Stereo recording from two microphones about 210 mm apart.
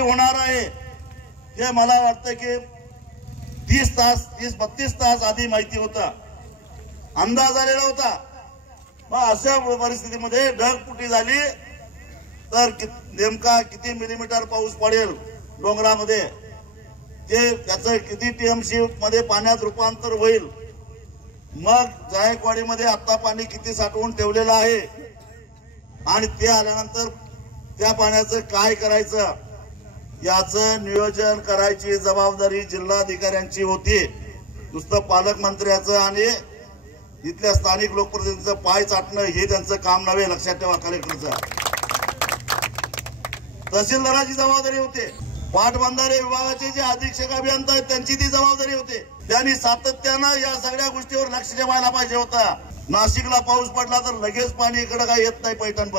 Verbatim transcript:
होणार आहे हे मला वाटतं की तीस तास तीस बत्तीस तास आधी माहिती होता, अंदाज आलेला होता। मग अशा परिस्थितीमध्ये ढगफुटी झाली तर नेमका किती मिलीमीटर पाऊस पडेल डोंगरामध्ये, ते त्याचं किती टीएमसी मध्ये पाण्यात रूपांतर होईल, मग जायकवाडीमध्ये आता पाणी किती साठवून ठेवलेलं आहे आणि ते आल्यानंतर त्या पाण्याचं काय करायचं याचं नियोजन करायची जबाबदारी जिल्हाधिकाऱ्यांची होती। नुसतं पालकमंत्र्याचं आणि इथल्या स्थानिक लोकप्रतिनिधींचं पाय चाटणं हे त्यांचं काम नव्हे, लक्षात ठेवा कलेक्टरचं। तहसीलदाराची जबाबदारी होते, पाटबंधारे विभागाचे जे अधीक्षक अभियंता आहेत त्यांची ती जबाबदारी होते। त्यांनी सातत्यानं या सगळ्या गोष्टीवर लक्ष ठेवायला पाहिजे होता। नाशिकला पाऊस पडला तर लगेच पाणी इकडे काय येत नाही पैठण।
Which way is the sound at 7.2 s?
65° left (ahead or behind).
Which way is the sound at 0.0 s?
65° left (ahead or behind).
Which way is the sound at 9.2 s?
65° left (ahead or behind).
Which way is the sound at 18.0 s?
65° left (ahead or behind).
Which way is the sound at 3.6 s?
65° left (ahead or behind).